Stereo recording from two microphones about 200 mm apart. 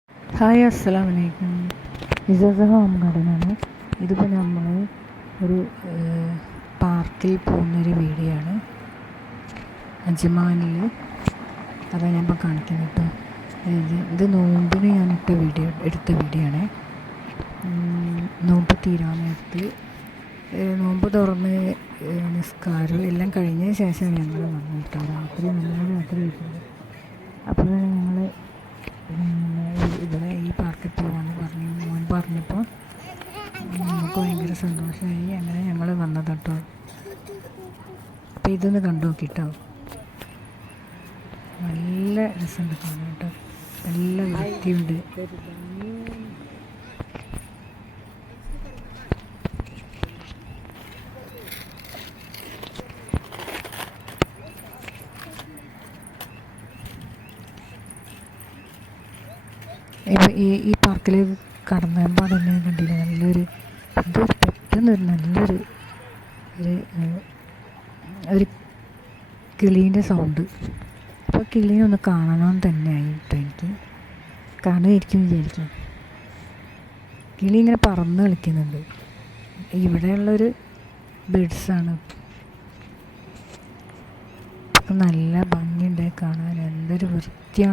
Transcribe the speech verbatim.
Hi അസ്സലാമു അലൈക്കും. ഇസസ് home ഗാർഡനാണ്. ഇതിപ്പോൾ നമ്മൾ ഒരു പാർക്കിൽ പോകുന്നൊരു വീഡിയോ ആണ്, അജ്മാനിൽ. അതാണ് ഞാൻ ഇപ്പോൾ കാണിക്കുന്നത് കേട്ടോ. ഇത് ഇത് നോമ്പിന് ഞാനിട്ട വീഡിയോ എടുത്ത വീഡിയോ ആണ്. നോമ്പ് തീരാൻ നേരത്ത് നോമ്പ് തുറന്ന് നിസ്കാരം എല്ലാം കഴിഞ്ഞ ശേഷം ഞങ്ങൾ വന്നു കേട്ടോ. രാത്രി നല്ല രാത്രി കിട്ടുന്നത്. അപ്പോഴാണ് ഞങ്ങൾ ഇവിടെ ഈ പാർക്കിൽ പോകാമെന്ന് പറഞ്ഞു മോൻ പറഞ്ഞപ്പോൾ നമുക്ക് ഭയങ്കര സന്തോഷമായി. അങ്ങനെ ഞങ്ങൾ വന്നത് കേട്ടോ. അപ്പോൾ ഇതൊന്ന് കണ്ടു നോക്കിട്ടോ, നല്ല രസമുണ്ട് കാണാൻ കേട്ടോ. നല്ല വൃത്തിയുണ്ട്. ഇപ്പോൾ ഈ ഈ പാർക്കിൽ കടന്ന പാടന്നെ കണ്ടില്ല, നല്ലൊരു ഇതൊരു പെട്ടെന്നൊരു നല്ലൊരു ഒരു ഒരു കിളീൻ്റെ സൗണ്ട്. അപ്പോൾ കിളീനെ ഒന്ന് കാണണമെന്ന് തന്നെ ആയിട്ടോ എനിക്ക്. കാണുമായിരിക്കും വിചാരിക്കും. കിളി ഇങ്ങനെ പറന്ന് കളിക്കുന്നുണ്ട്. ഇവിടെയുള്ളൊരു ബേഡ്സാണ്. നല്ല ഭംഗിയുണ്ടായി കാണാൻ. എന്തൊരു വൃത്തിയാണ്.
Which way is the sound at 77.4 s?
Centre (ahead or behind).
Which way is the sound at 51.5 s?
55° right (ahead or behind).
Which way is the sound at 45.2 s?
25° right (ahead or behind).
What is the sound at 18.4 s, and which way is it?
Speech, centre (ahead or behind).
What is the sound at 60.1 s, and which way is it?
Speech, centre (ahead or behind).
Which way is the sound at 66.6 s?
Centre (ahead or behind).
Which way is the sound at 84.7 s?
Centre (ahead or behind).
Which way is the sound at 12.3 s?
Centre (ahead or behind).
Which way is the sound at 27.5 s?
5° right (ahead or behind).